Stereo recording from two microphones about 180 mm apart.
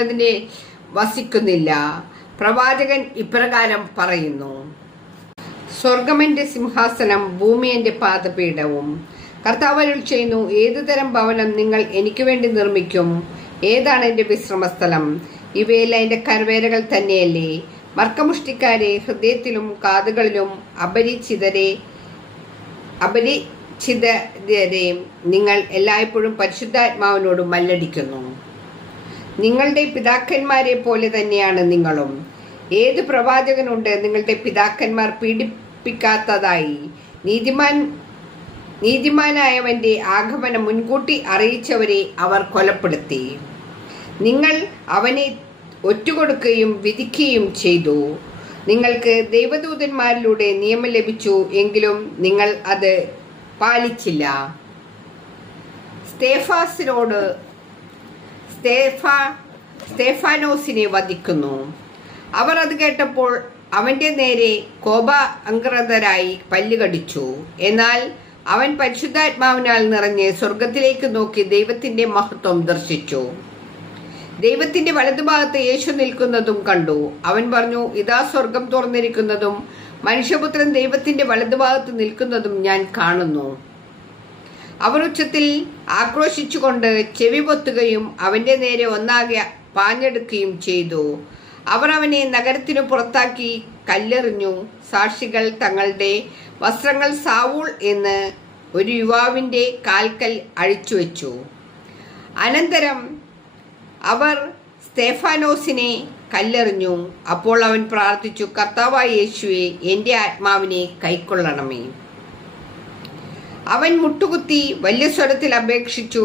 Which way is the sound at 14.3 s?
Centre (ahead or behind).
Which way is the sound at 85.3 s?
5° right (ahead or behind).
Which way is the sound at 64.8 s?
5° right (ahead or behind).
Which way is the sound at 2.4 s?
5° right (ahead or behind).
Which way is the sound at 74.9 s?
5° right (ahead or behind).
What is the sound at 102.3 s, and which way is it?
Speech, 5° right (ahead or behind).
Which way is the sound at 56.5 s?
5° right (ahead or behind).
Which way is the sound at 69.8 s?
5° right (ahead or behind).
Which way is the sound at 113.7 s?
Centre (ahead or behind).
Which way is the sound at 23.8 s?
5° right (ahead or behind).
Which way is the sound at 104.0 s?
Centre (ahead or behind).